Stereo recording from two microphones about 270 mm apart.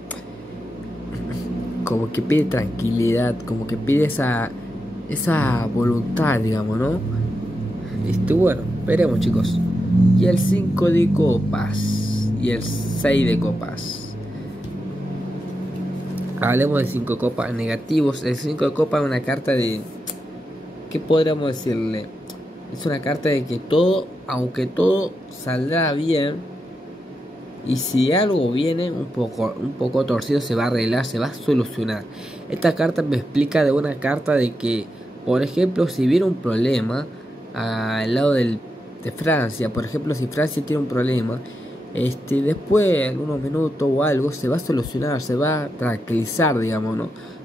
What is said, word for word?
como que pide tranquilidad, como que pide esa, esa voluntad, digamos, ¿no? Listo, bueno, veremos, chicos. Y el cinco de copas y el seis de copas. Hablemos de cinco copas negativos. El cinco de copas es una carta de... ¿Qué podríamos decirle? Es una carta de que todo, aunque todo saldrá bien, y si algo viene un poco, un poco torcido, se va a arreglar, se va a solucionar. Esta carta me explica de una carta de que, por ejemplo, si viene un problema al lado del, de Francia, por ejemplo, si Francia tiene un problema, este, después en unos minutos o algo se va a solucionar, se va a tranquilizar, digamos, ¿no?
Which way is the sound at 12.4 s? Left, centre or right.
Left.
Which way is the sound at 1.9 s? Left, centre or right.
Centre.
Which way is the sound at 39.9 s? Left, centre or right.
Centre.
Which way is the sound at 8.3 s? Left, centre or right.
Centre.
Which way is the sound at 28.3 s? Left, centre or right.
Centre.